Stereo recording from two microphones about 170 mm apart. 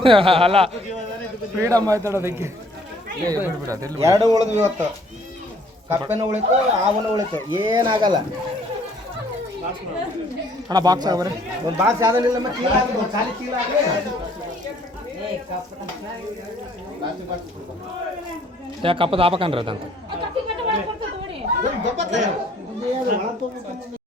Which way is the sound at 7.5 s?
25° right (ahead or behind).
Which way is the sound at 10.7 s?
25° right (ahead or behind).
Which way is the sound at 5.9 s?
15° right (ahead or behind).